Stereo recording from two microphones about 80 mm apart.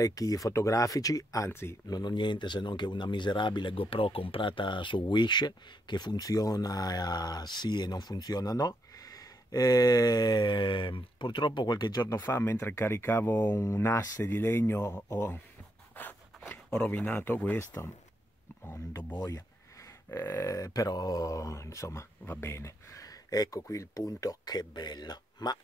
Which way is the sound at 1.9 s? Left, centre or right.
Left.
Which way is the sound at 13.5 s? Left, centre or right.
Left.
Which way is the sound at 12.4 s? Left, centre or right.
Left.